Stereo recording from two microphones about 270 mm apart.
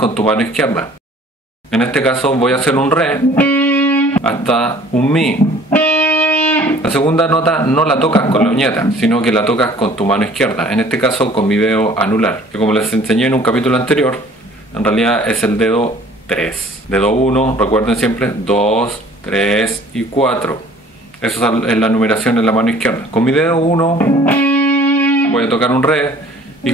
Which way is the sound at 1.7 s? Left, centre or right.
Centre.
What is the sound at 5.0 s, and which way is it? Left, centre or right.
Music, centre.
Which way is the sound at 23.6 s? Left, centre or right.
Centre.